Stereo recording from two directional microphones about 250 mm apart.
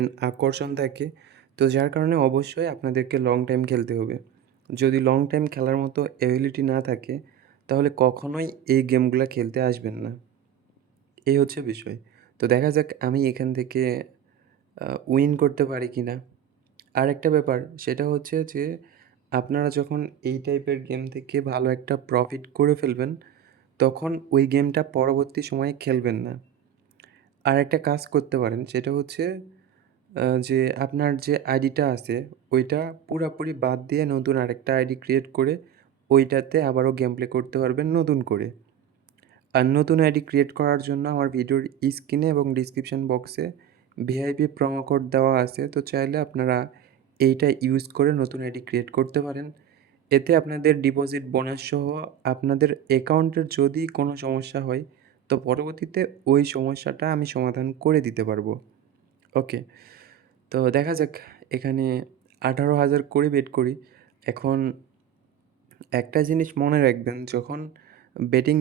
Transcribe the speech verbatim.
আকর্ষণ থাকে। তো যার কারণে অবশ্যই আপনাদেরকে লং টাইম খেলতে হবে। যদি লং টাইম খেলার মতো অ্যাবিলিটি না থাকে তাহলে কখনোই এই গেমগুলো খেলতে আসবেন না। এই হচ্ছে বিষয়। তো দেখা যাক আমি এখান থেকে উইন করতে পারি কি না। আর একটা ব্যাপার সেটা হচ্ছে যে আপনারা যখন এই টাইপের গেম থেকে ভালো একটা প্রফিট করে ফেলবেন তখন ওই গেমটা পরবর্তী সময়ে খেলবেন না। আর একটা কাজ করতে পারেন, সেটা হচ্ছে যে আপনার যে আইডিটা আছে ওইটা পুরোপুরি বাদ দিয়ে নতুন আরেকটা আইডি ক্রিয়েট করে ওইটাতে আবারও গেম প্লে করতে পারবেন নতুন করে। আর নতুন আইডি ক্রিয়েট করার জন্য আমার ভিডিওর স্ক্রিনে এবং ডিসক্রিপশান বক্সে ভিআইপি প্রোমো কোড দেওয়া আছে। তো চাইলে আপনারা এইটা ইউজ করে নতুন আইডি ক্রিয়েট করতে পারেন। এতে আপনাদের ডিপোজিট বোনাস সহ আপনাদের অ্যাকাউন্টের যদি কোনো সমস্যা হয় তো পরবর্তীতে ওই সমস্যাটা আমি সমাধান করে দিতে পারবো। ওকে, তো দেখা যাক এখানে আঠারো হাজার করে বেট করি। এখন একটা জিনিস মনে রাখবেন, যখন বেটিং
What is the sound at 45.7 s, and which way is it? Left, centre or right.
Speech, right.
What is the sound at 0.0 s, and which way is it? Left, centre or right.
Speech, right.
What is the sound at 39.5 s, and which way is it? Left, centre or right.
Speech, right.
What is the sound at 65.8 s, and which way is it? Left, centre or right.
Speech, right.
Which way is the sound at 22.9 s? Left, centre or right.
Right.